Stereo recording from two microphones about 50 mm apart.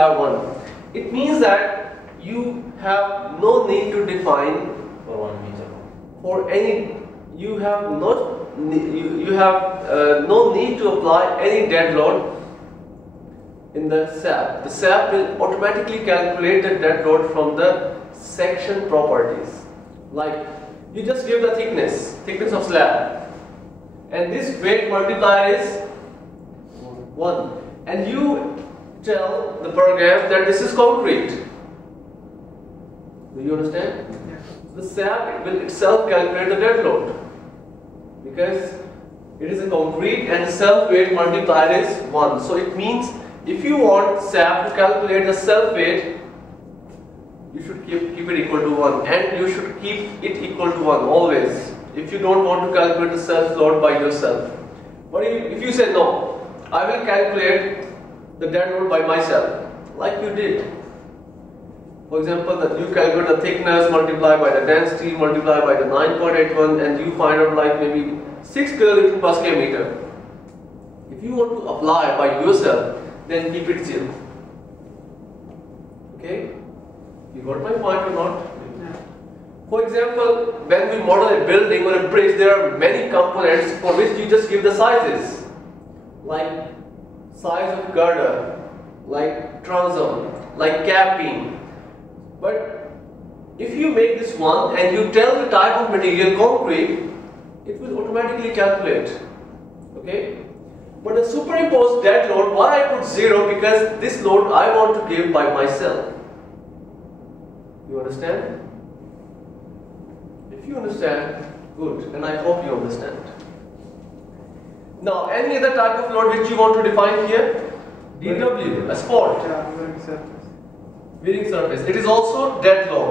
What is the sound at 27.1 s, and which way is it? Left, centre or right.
A man's voice, centre.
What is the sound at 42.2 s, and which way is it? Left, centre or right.
A man's voice, centre.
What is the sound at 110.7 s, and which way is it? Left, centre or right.
A man's voice, right.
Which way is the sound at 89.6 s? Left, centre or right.
Right.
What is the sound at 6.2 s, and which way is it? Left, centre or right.
Speech, centre.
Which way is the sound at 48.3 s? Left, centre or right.
Right.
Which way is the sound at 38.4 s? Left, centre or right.
Centre.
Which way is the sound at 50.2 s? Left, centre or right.
Centre.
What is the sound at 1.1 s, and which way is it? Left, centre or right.
A woman's voice, centre.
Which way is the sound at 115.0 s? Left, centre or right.
Left.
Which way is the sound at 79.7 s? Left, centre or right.
Right.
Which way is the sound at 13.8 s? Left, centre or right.
Right.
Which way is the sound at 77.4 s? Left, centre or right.
Centre.